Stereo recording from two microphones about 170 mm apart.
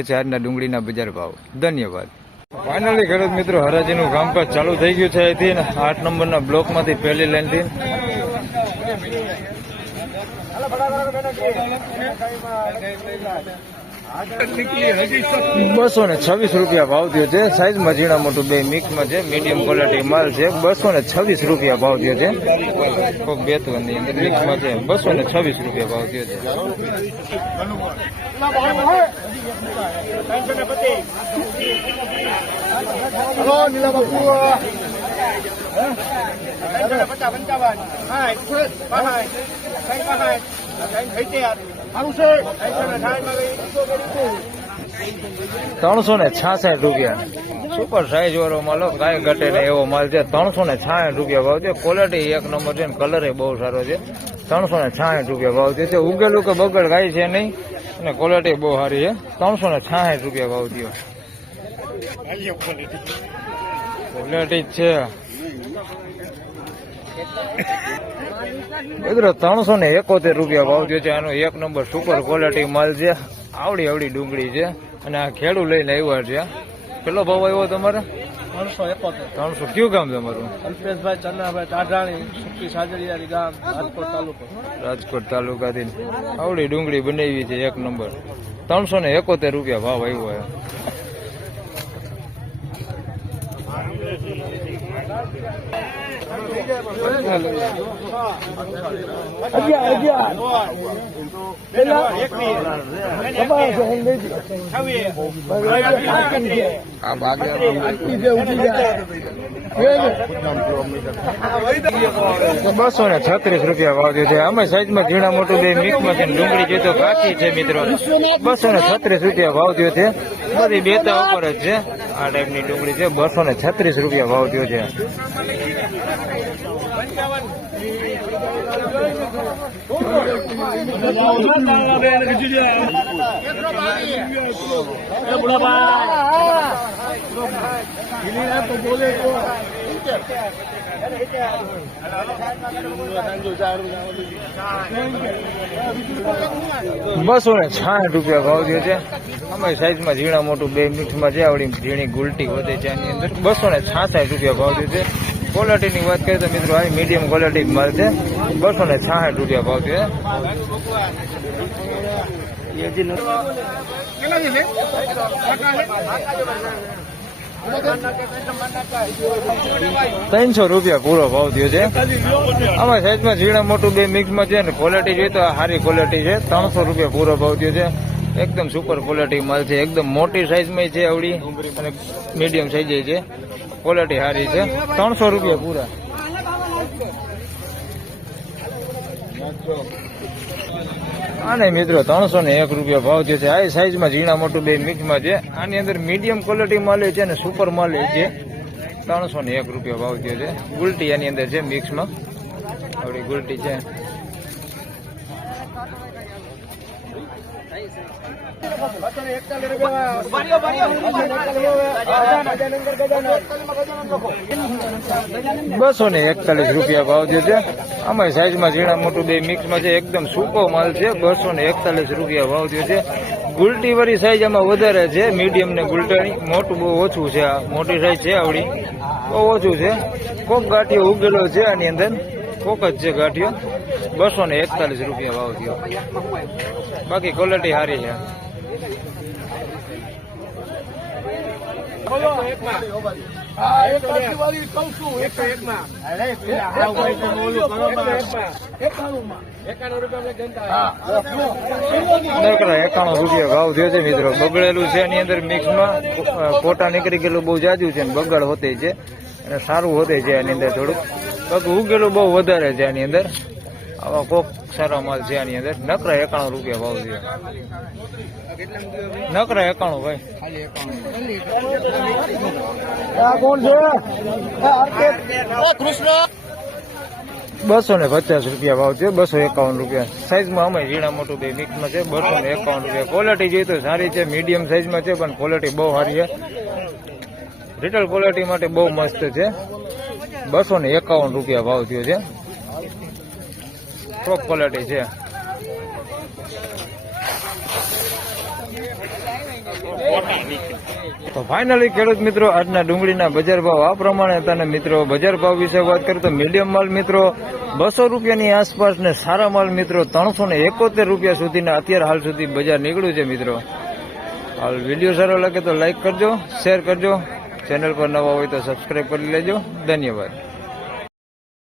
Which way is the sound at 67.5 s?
90° right.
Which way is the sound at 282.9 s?
5° right (ahead or behind).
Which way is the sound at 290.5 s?
20° right (ahead or behind).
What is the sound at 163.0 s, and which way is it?
Speech, 15° right (ahead or behind).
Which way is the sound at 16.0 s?
30° right (ahead or behind).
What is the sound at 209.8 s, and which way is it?
A man's voice, centre (ahead or behind).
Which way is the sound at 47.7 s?
Centre (ahead or behind).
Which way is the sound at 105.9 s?
15° left (ahead or behind).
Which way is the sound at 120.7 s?
Centre (ahead or behind).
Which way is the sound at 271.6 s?
50° left (ahead or behind).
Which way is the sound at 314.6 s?
Centre (ahead or behind).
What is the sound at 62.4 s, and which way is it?
Speech, 50° right (ahead or behind).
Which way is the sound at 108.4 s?
Centre (ahead or behind).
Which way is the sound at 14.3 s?
70° right (ahead or behind).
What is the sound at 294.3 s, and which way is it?
Speech, centre (ahead or behind).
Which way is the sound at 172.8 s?
20° right (ahead or behind).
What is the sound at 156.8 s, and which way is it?
Speech, 10° right (ahead or behind).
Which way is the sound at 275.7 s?
30° left (ahead or behind).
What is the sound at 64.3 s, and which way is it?
Speech, 10° right (ahead or behind).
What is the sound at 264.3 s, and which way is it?
Speech, 5° right (ahead or behind).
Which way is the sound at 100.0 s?
15° left (ahead or behind).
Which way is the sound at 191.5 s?
20° right (ahead or behind).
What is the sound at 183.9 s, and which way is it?
Speech, centre (ahead or behind).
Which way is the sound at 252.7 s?
15° right (ahead or behind).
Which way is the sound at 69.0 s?
20° right (ahead or behind).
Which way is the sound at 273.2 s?
25° left (ahead or behind).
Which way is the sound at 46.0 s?
20° right (ahead or behind).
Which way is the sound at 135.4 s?
35° left (ahead or behind).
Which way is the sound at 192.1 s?
Centre (ahead or behind).